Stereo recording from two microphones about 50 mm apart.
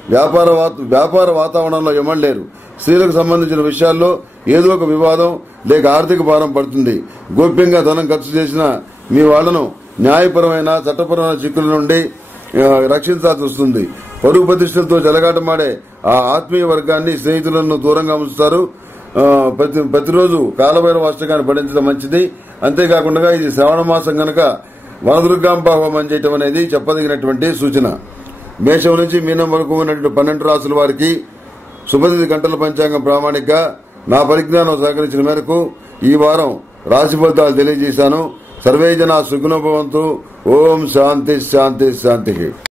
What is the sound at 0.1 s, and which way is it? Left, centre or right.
A man's voice, right.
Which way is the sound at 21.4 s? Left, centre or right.
Right.